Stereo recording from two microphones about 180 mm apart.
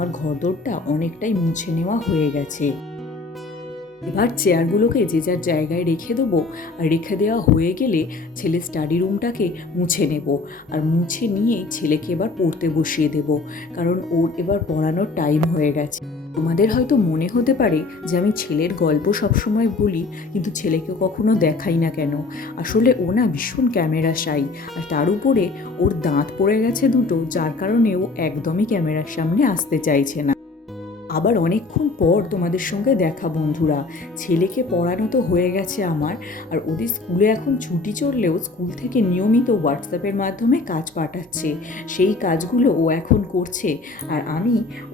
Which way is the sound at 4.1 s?
55° left (ahead or behind).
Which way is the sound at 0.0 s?
45° left (ahead or behind).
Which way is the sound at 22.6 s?
50° left (ahead or behind).